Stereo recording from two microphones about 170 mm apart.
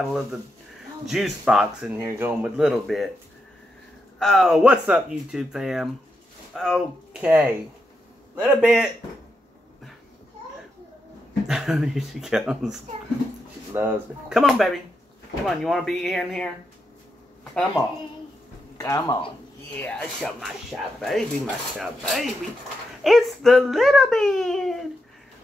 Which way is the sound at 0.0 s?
5° right (ahead or behind).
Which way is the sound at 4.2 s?
Centre (ahead or behind).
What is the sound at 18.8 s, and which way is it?
Speech, 20° left (ahead or behind).